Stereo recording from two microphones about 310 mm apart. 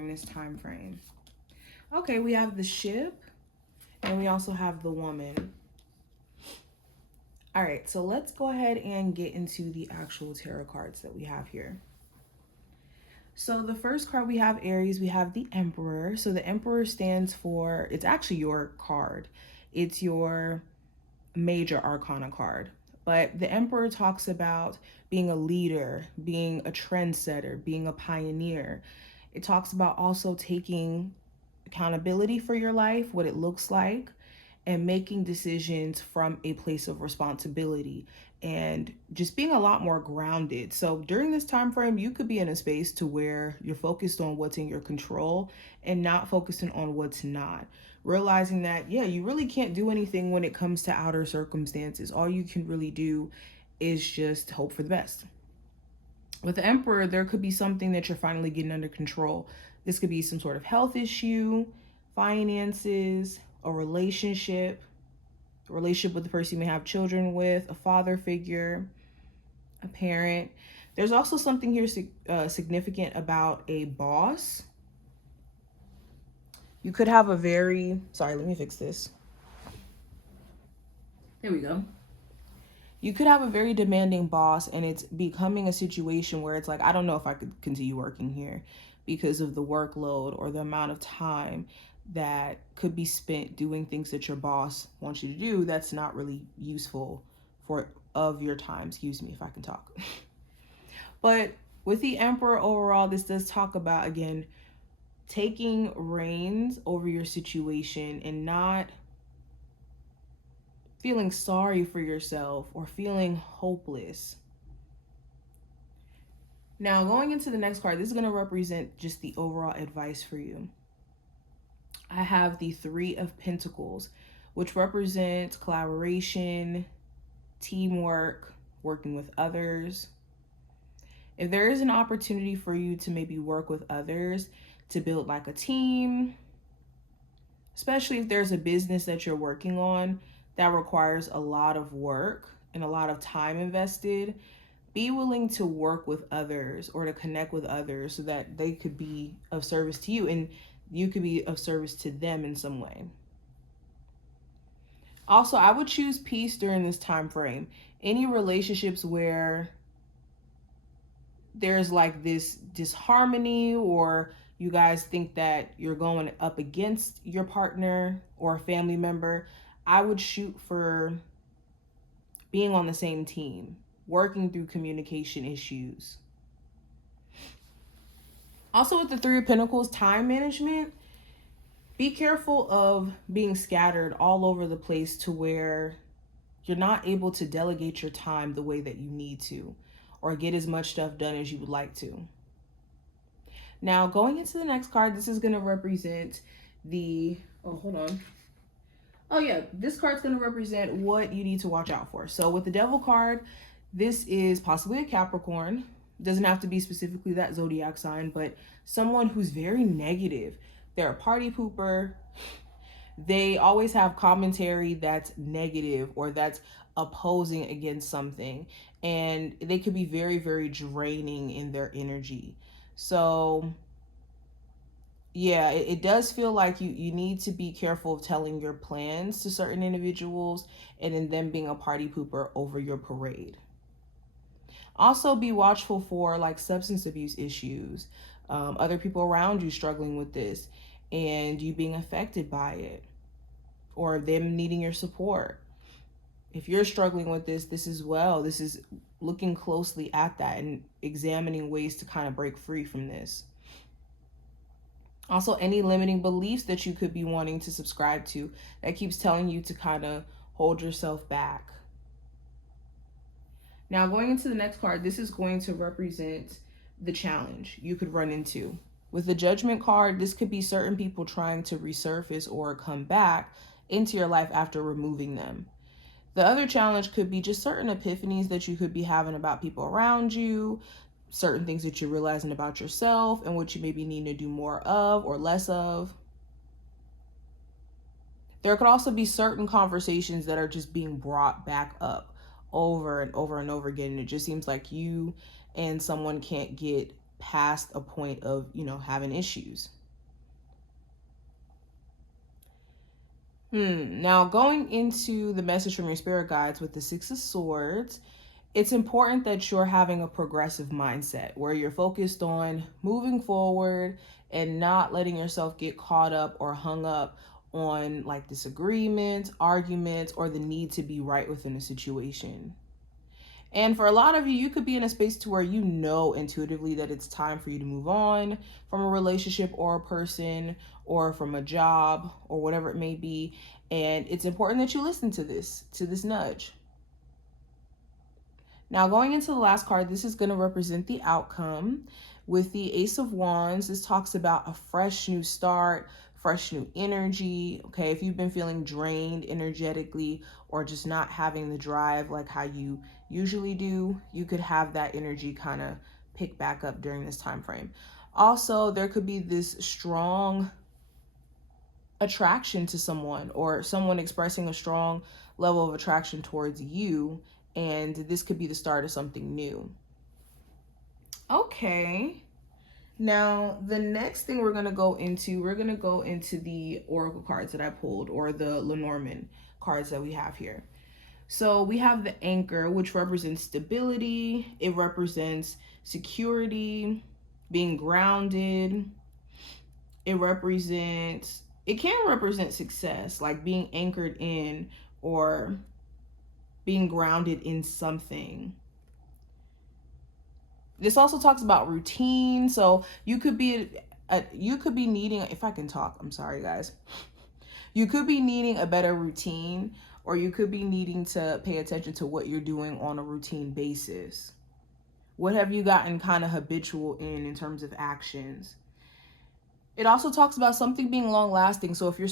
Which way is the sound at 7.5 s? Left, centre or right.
Right.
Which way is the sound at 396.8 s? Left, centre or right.
Centre.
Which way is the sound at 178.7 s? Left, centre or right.
Right.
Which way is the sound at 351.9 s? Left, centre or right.
Centre.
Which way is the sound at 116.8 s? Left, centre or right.
Right.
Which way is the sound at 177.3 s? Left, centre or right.
Centre.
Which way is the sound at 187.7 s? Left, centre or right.
Right.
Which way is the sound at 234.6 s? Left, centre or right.
Centre.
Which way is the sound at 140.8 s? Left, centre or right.
Centre.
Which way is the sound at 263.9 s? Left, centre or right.
Right.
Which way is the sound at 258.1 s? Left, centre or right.
Centre.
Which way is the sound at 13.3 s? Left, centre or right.
Right.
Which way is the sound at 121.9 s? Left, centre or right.
Right.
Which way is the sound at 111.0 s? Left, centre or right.
Centre.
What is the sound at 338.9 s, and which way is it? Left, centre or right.
Speech, centre.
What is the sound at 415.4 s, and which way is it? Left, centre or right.
Speech, centre.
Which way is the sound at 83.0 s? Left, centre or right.
Right.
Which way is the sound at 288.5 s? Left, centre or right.
Centre.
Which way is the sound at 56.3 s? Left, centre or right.
Right.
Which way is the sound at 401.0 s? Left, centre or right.
Centre.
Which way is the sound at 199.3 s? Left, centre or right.
Right.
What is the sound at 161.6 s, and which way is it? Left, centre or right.
Speech, centre.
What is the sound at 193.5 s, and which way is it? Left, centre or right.
Speech, centre.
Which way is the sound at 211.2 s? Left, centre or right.
Centre.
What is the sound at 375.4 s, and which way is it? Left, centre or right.
Speech, right.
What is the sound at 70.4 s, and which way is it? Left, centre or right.
Speech, right.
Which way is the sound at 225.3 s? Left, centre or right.
Centre.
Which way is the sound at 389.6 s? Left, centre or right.
Centre.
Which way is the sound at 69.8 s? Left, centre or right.
Right.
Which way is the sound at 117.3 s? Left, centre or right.
Right.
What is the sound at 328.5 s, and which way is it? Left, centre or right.
Speech, centre.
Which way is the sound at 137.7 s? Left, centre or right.
Centre.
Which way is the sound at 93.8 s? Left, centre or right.
Centre.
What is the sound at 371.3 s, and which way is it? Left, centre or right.
Speech, right.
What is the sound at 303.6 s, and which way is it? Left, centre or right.
Speech, centre.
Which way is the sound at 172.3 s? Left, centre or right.
Centre.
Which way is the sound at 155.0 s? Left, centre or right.
Centre.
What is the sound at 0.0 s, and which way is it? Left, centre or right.
Speech, right.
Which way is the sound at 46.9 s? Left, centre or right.
Right.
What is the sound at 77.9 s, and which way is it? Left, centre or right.
Speech, centre.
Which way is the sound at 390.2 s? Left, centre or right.
Centre.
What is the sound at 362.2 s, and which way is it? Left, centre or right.
Speech, centre.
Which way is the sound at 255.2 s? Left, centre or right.
Right.